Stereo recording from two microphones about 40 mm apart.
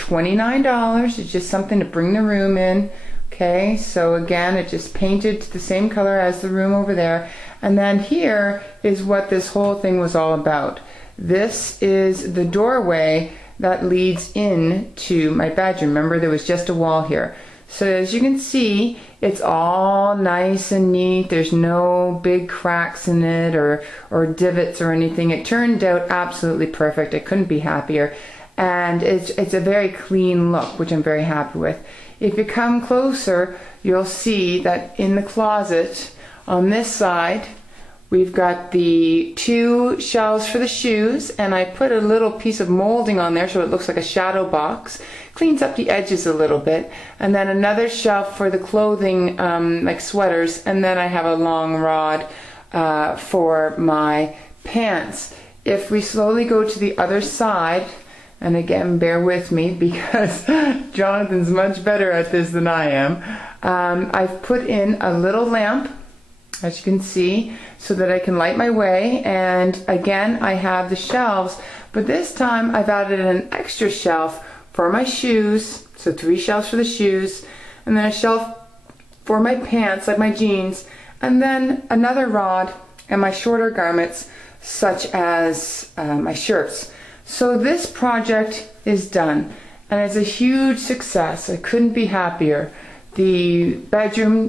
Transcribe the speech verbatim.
twenty-nine dollars. It's just something to bring the room in. Okay, so again, it just painted the same color as the room over there. And then here is what this whole thing was all about. This is the doorway that leads in to my bedroom. Remember, there was just a wall here. So as you can see, it's all nice and neat. There's no big cracks in it or, or divots or anything. It turned out absolutely perfect. I couldn't be happier. And it's, it's a very clean look, which I'm very happy with. If you come closer, you'll see that in the closet on this side, we've got the two shelves for the shoes, and I put a little piece of molding on there so it looks like a shadow box. Cleans up the edges a little bit. And then another shelf for the clothing, um, like sweaters, and then I have a long rod uh, for my pants. If we slowly go to the other side, and again, bear with me because Jonathan's much better at this than I am. Um, I've put in a little lamp, as you can see, so that I can light my way. And again, I have the shelves, but this time I've added an extra shelf for my shoes. So three shelves for the shoes, and then a shelf for my pants, like my jeans, and then another rod and my shorter garments, such as uh, my shirts. So this project is done, and it's a huge success. I couldn't be happier. The bedroom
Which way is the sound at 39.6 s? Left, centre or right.
Left.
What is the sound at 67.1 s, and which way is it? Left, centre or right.
Speech, left.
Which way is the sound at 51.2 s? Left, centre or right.
Centre.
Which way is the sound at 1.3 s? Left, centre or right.
Centre.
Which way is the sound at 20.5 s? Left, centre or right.
Left.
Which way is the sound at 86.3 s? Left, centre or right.
Left.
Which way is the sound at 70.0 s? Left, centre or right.
Left.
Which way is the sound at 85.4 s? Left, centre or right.
Left.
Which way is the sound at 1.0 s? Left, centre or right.
Left.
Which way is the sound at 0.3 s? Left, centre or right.
Centre.